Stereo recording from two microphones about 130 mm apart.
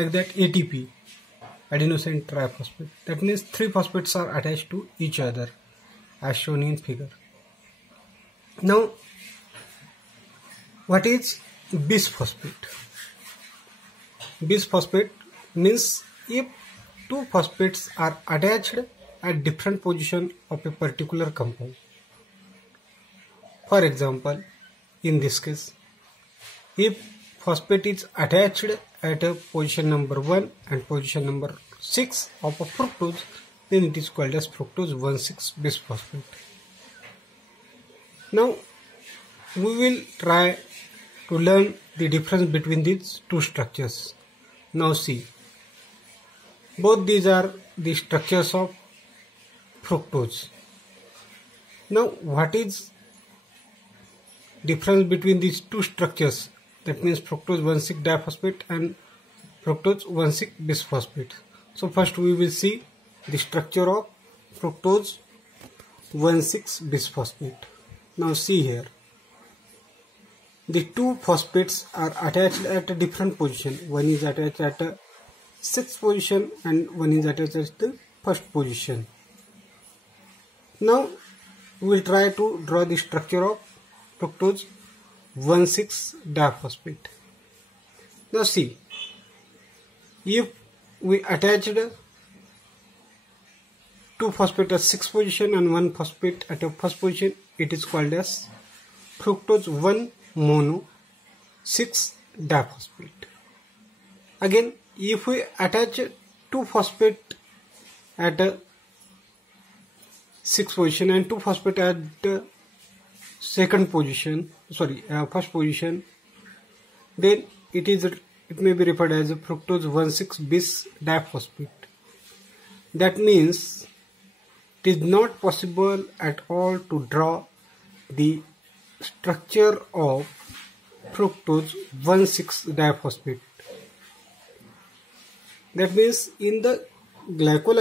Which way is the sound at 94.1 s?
10° left (ahead or behind).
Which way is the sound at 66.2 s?
30° left (ahead or behind).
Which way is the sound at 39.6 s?
30° left (ahead or behind).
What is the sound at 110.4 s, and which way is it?
Speech, 10° left (ahead or behind).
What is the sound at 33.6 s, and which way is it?
Speech, 35° left (ahead or behind).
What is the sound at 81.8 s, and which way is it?
Speech, 30° left (ahead or behind).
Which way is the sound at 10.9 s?
25° left (ahead or behind).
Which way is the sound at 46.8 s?
35° left (ahead or behind).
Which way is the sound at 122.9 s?
10° left (ahead or behind).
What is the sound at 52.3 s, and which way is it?
Speech, 35° left (ahead or behind).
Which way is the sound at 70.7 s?
30° left (ahead or behind).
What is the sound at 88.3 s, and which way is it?
Speech, 10° left (ahead or behind).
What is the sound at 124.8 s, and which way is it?
Speech, 10° left (ahead or behind).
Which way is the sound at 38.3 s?
30° left (ahead or behind).